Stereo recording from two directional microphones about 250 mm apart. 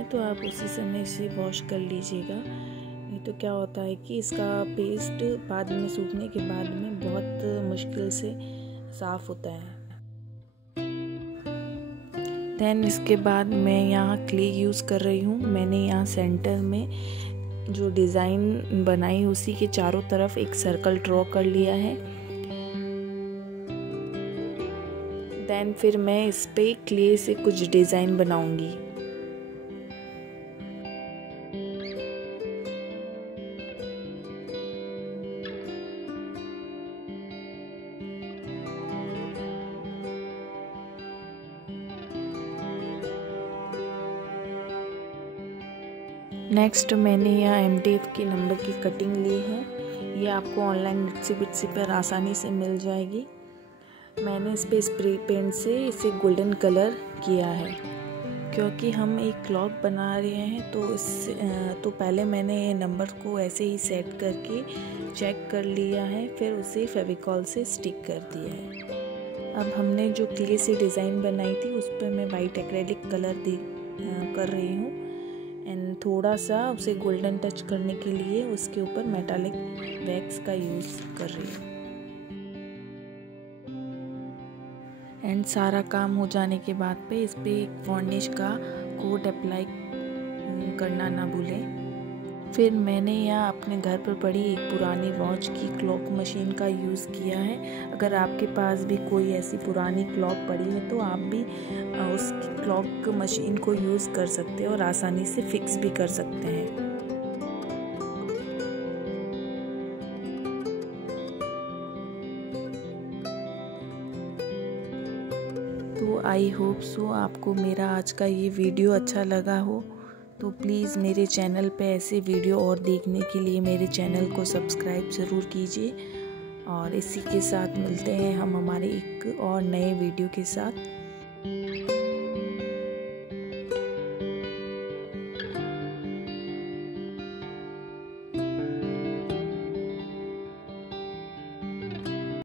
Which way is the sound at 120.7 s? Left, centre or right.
Right.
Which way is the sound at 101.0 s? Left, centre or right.
Right.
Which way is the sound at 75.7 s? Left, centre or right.
Right.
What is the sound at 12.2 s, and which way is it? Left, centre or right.
Speech, right.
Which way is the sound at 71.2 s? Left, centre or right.
Right.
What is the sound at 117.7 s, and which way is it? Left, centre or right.
Speech, right.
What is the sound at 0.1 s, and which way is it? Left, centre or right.
Speech, right.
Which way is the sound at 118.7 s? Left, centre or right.
Right.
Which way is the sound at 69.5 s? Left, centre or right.
Right.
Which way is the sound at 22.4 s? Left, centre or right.
Right.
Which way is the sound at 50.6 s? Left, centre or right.
Right.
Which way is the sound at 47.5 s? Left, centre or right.
Right.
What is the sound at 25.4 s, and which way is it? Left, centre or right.
Speech, right.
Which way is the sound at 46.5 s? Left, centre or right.
Right.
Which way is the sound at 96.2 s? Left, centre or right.
Right.